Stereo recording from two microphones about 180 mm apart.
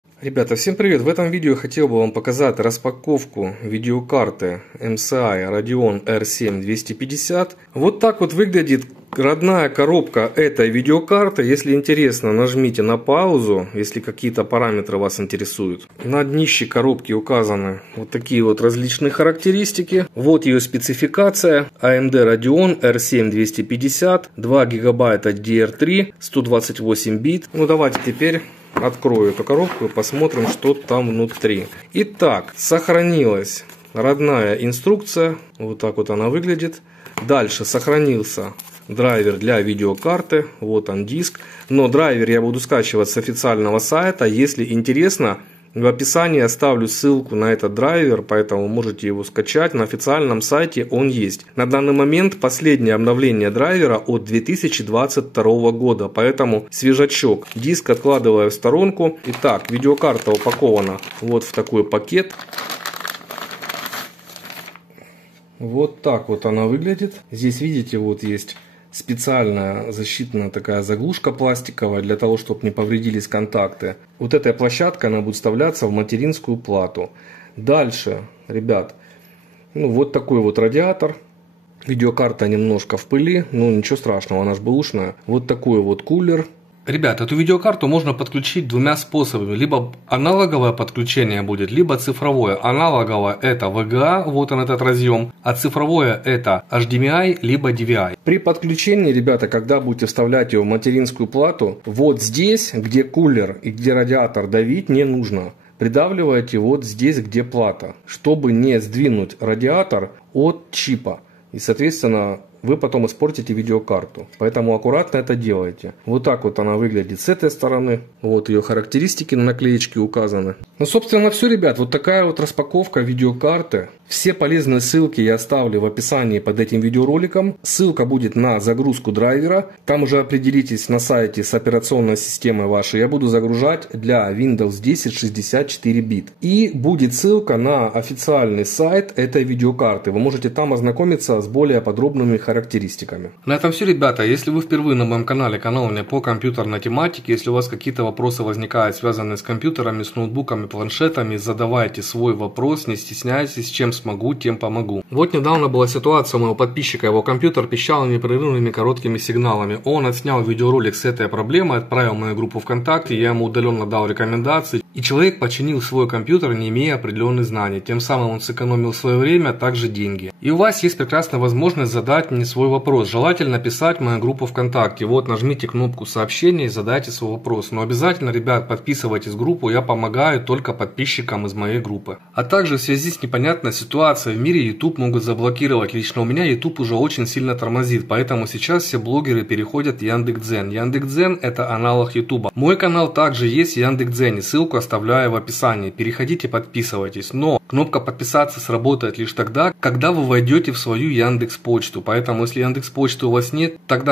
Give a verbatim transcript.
Ребята, всем привет! В этом видео я хотел бы вам показать распаковку видеокарты эм эс ай Radeon эр семь двести пятьдесят. Вот так вот выглядит родная коробка этой видеокарты. Если интересно, нажмите на паузу, если какие-то параметры вас интересуют. На днище коробки указаны вот такие вот различные характеристики. Вот ее спецификация. эй эм ди Radeon эр семь двести пятьдесят, два гигабайта ди ди ар три, сто двадцать восемь бит. Ну давайте теперь открою эту коробку и посмотрим, что там внутри. Итак, сохранилась родная инструкция. Вот так вот она выглядит. Дальше сохранился драйвер для видеокарты. Вот он диск. Но драйвер я буду скачивать с официального сайта. Если интересно, в описании оставлю ссылку на этот драйвер, поэтому можете его скачать. На официальном сайте он есть. На данный момент последнее обновление драйвера от две тысячи двадцать второго года, поэтому свежачок. Диск откладываю в сторонку. Итак, видеокарта упакована вот в такой пакет. Вот так вот она выглядит. Здесь, видите, вот есть специальная защитная такая заглушка пластиковая, для того, чтобы не повредились контакты. Вот эта площадка, она будет вставляться в материнскую плату. Дальше, ребят, ну вот такой вот радиатор. Видеокарта немножко в пыли, но ничего страшного, она ж бэушная. Вот такой вот кулер. Ребят, эту видеокарту можно подключить двумя способами. Либо аналоговое подключение будет, либо цифровое. Аналоговое это ви джи а, вот он этот разъем. А цифровое это эйч ди эм ай, либо ди ви ай. При подключении, ребята, когда будете вставлять ее в материнскую плату, вот здесь, где кулер и где радиатор, давить не нужно. Придавливаете вот здесь, где плата, чтобы не сдвинуть радиатор от чипа. И, соответственно, вы потом испортите видеокарту. Поэтому аккуратно это делайте. Вот так вот она выглядит с этой стороны. Вот ее характеристики на наклеечке указаны. Ну, собственно, все, ребят. Вот такая вот распаковка видеокарты. Все полезные ссылки я оставлю в описании под этим видеороликом. Ссылка будет на загрузку драйвера. Там уже определитесь на сайте с операционной системой вашей. Я буду загружать для Windows десять шестьдесят четыре бит. И будет ссылка на официальный сайт этой видеокарты. Вы можете там ознакомиться с более подробными характеристиками. характеристиками. На этом все, ребята. Если вы впервые на моем канале, канал у меня по компьютерной тематике, если у вас какие-то вопросы возникают, связанные с компьютерами, с ноутбуками, планшетами, задавайте свой вопрос, не стесняйтесь, чем смогу, тем помогу. Вот недавно была ситуация у моего подписчика, его компьютер пищал непрерывными короткими сигналами. Он отснял видеоролик с этой проблемой, отправил в мою группу ВКонтакте, я ему удаленно дал рекомендации, и человек починил свой компьютер, не имея определенных знаний. Тем самым он сэкономил свое время, а также деньги. И у вас есть прекрасная возможность задать мне свой вопрос. Желательно писать в мою группу ВКонтакте. Вот нажмите кнопку сообщения и задайте свой вопрос. Но обязательно, ребят, подписывайтесь в группу. Я помогаю только подписчикам из моей группы. А также в связи с непонятной ситуацией в мире YouTube могут заблокировать. Лично у меня YouTube уже очень сильно тормозит. Поэтому сейчас все блогеры переходят в Яндекс.Дзен. Яндекс.Дзен это аналог YouTube. Мой канал также есть в Яндекс.Дзене. Ссылку оставляю в описании. Переходите, подписывайтесь. Но кнопка подписаться сработает лишь тогда, когда вы войдете в свою Яндекс.Почту. Поэтому если Яндекс.Почты у вас нет, тогда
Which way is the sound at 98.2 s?
45° right (ahead or behind).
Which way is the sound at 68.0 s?
60° right (ahead or behind).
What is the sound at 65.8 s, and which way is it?
Speech, 45° right (ahead or behind).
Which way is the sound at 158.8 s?
5° left (ahead or behind).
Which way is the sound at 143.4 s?
Centre (ahead or behind).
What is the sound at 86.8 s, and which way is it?
Speech, centre (ahead or behind).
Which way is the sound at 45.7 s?
5° left (ahead or behind).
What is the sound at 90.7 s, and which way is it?
Speech, centre (ahead or behind).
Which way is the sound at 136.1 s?
45° right (ahead or behind).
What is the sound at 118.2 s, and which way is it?
Speech, 65° right (ahead or behind).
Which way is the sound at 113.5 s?
40° right (ahead or behind).